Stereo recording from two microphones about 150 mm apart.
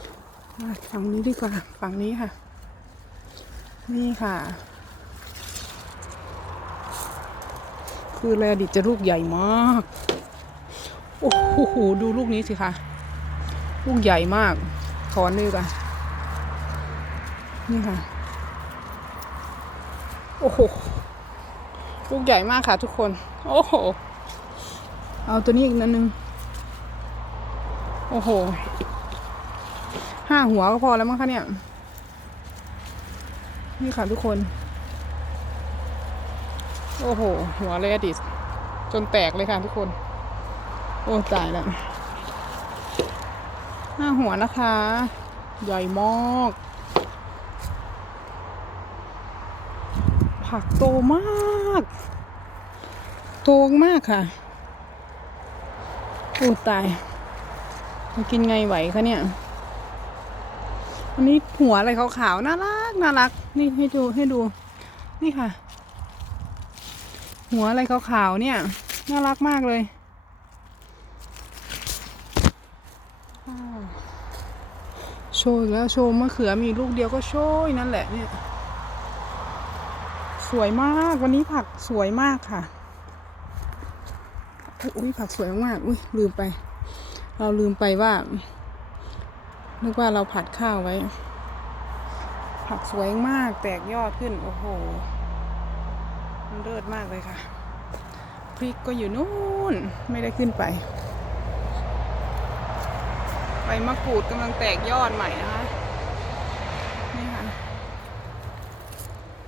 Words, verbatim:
ฝั่งนี้ดีกว่าฝั่งนี้ค่ะนี่ค่ะคือแรดิตจะลูกใหญ่มากโอ้โหดูลูกนี้สิคะลูกใหญ่มากถอนเลยค่ะนี่ค่ะโอ้โหลูกใหญ่มากค่ะทุกคนโอ้โหเอาตัวนี้อีกนิดนึงโอ้โหห้าหัวก็พอแล้วมั้งคะเนี่ยนี่ค่ะทุกคนโอ้โหหัวแรดิสจนแตกเลยค่ะทุกคนโอ้ตายแล้วห้าหัวนะคะใหญ่มากผักโตมากโตมากค่ะโอ้ตายมันกินไงไหวคะเนี่ยอันนี้หัวอะไรขาวๆน่ารักน่ารักนี่ให้ดูให้ดูนี่ค่ะหัวอะไรขาวๆเนี่ยน่ารักมากเลยโชว์แล้วโชว์มะเขือมีลูกเดียวก็โชว์นั่นแหละเนี่ยสวยมากวันนี้ผักสวยมากค่ะอุ้ยผักสวยมากอุ้ยลืมไปเราลืมไปว่านึกว่าเราผัดข้าวไว้ผักสวยมากแตกยอดขึ้นโอ้โหมันเลิศมากเลยค่ะพริกก็อยู่นู่นไม่ได้ขึ้นไปใบมะกรูดกำลังแตกยอดใหม่นะคะนี่ค่ะ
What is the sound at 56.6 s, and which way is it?
Speech, 10° left (ahead or behind).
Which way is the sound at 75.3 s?
35° left (ahead or behind).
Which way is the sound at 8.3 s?
15° left (ahead or behind).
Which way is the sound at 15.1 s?
15° left (ahead or behind).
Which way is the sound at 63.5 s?
35° left (ahead or behind).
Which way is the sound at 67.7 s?
5° left (ahead or behind).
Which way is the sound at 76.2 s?
5° left (ahead or behind).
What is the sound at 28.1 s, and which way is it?
Speech, 5° left (ahead or behind).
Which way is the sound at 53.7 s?
90° left.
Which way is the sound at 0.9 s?
30° left (ahead or behind).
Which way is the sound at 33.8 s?
10° left (ahead or behind).